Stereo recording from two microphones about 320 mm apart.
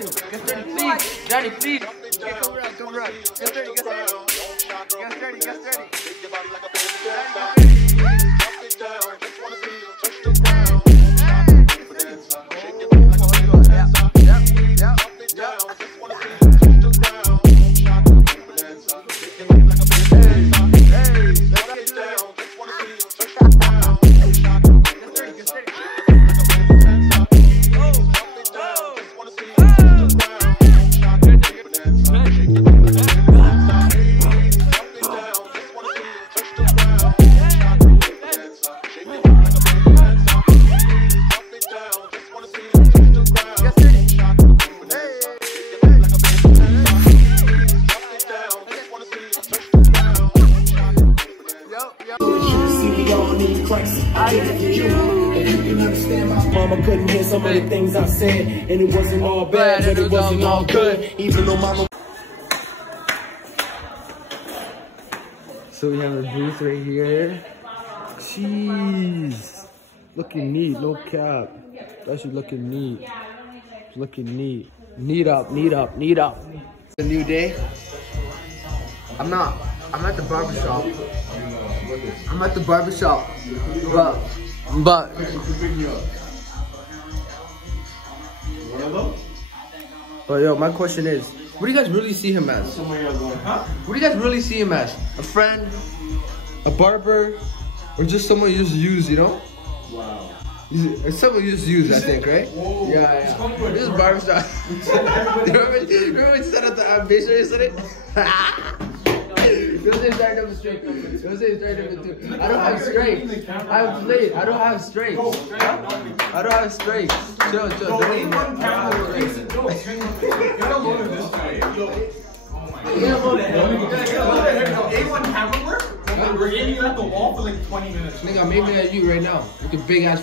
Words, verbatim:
Get sturdy, please. Johnny, please. Okay, come around, come around. Get sturdy, get sturdy. Get sturdy, get sturdy. Mama couldn't hear some of the things I said, and it wasn't all bad, but it wasn't all good. Even though mama. So we have a booth right here. Jeez, looking neat, no cap. Actually looking neat. It's looking neat. Neat up, neat up, neat up. A new day. I'm not. I'm at the barbershop. I'm at the barbershop, but but. But yo, my question is, what do you guys really see him as? What do you guys really see him as? A friend, a barber, or just someone you just use? You know? Wow. It's someone you just use, I think, right? Whoa. Yeah, yeah. This is barbershop. remember, remember when you said at the ambition, you said it? You'll say straight up the straight. You'll say straight up the two. I don't have straight. I have played. I don't have straight. Huh? I don't have straight. Chill, chill. Don't have A one camera work? We're aiming at the wall for like twenty minutes. Nigga, I'm aiming at you right now. With the big ass.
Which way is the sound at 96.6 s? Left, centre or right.
Left.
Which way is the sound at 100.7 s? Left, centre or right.
Left.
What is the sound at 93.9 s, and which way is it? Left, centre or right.
A man's voice, centre.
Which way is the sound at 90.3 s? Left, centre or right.
Centre.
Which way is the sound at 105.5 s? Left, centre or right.
Left.